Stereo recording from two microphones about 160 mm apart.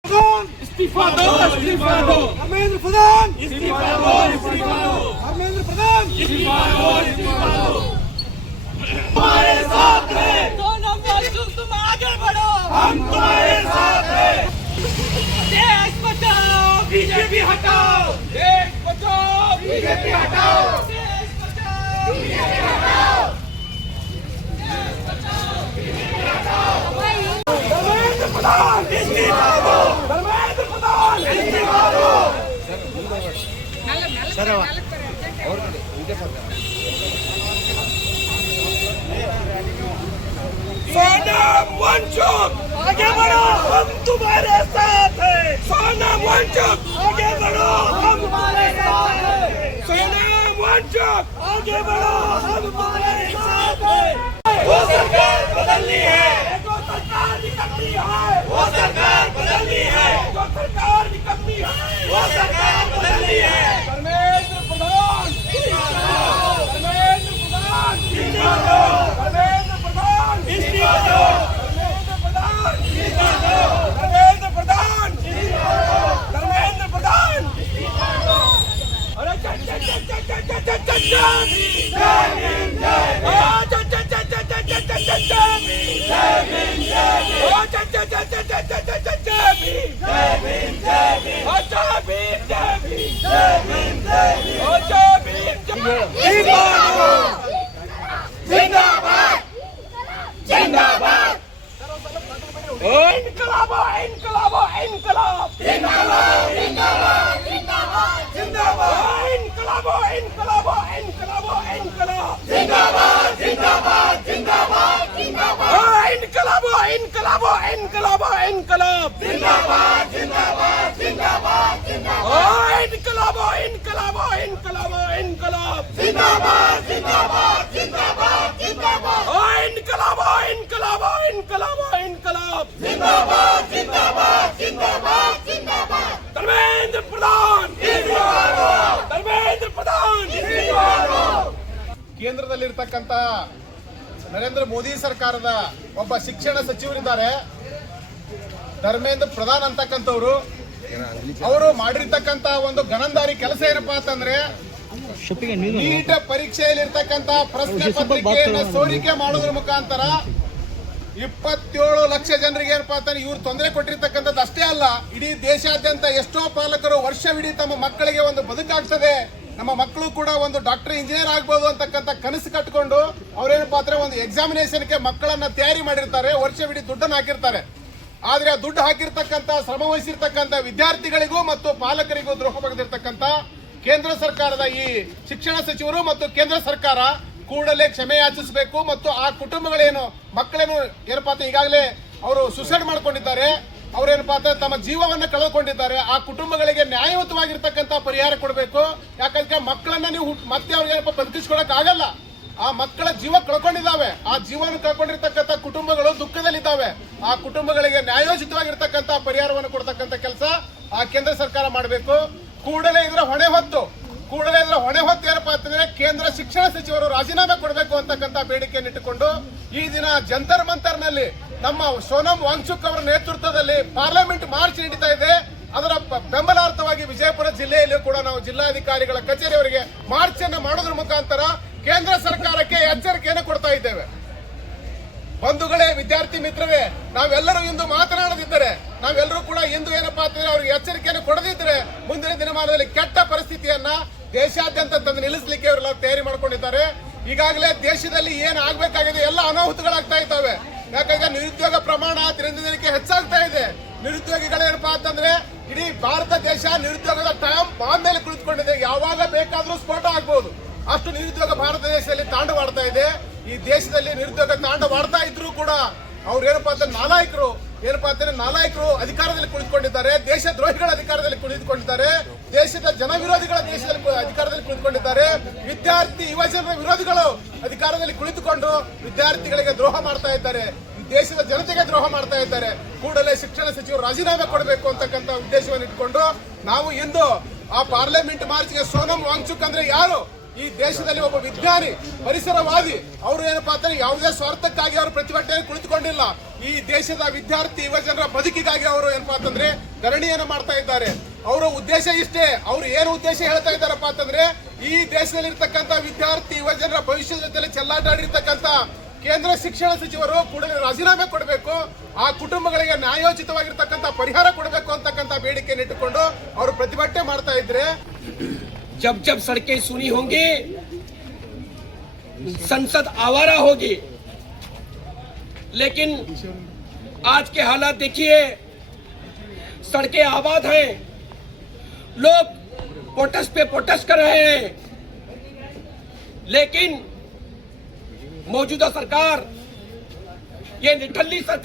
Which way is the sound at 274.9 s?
30° right (ahead or behind).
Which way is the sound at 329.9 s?
5° left (ahead or behind).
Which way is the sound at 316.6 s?
30° right (ahead or behind).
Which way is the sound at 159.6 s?
35° right (ahead or behind).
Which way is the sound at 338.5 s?
Centre (ahead or behind).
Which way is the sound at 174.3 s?
30° right (ahead or behind).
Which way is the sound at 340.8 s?
Centre (ahead or behind).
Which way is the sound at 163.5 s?
35° right (ahead or behind).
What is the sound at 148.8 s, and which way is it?
A man's voice, 30° right (ahead or behind).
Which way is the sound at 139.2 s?
25° right (ahead or behind).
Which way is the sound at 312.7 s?
30° right (ahead or behind).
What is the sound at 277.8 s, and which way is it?
Speech, 30° right (ahead or behind).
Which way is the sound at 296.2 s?
40° right (ahead or behind).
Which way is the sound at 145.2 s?
30° right (ahead or behind).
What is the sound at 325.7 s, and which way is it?
A man's voice, centre (ahead or behind).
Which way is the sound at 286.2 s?
30° right (ahead or behind).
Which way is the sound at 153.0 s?
30° right (ahead or behind).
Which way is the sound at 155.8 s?
30° right (ahead or behind).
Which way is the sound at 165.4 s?
30° right (ahead or behind).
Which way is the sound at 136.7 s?
35° right (ahead or behind).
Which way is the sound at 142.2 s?
30° right (ahead or behind).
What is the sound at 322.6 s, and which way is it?
A man's voice, centre (ahead or behind).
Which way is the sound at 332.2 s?
Centre (ahead or behind).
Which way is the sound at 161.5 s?
10° right (ahead or behind).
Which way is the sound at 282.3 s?
30° right (ahead or behind).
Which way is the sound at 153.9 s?
5° right (ahead or behind).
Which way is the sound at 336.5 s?
Centre (ahead or behind).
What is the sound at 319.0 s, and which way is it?
A man's voice, centre (ahead or behind).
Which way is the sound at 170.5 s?
30° right (ahead or behind).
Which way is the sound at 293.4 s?
35° right (ahead or behind).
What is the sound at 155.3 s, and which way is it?
Speech, 65° right (ahead or behind).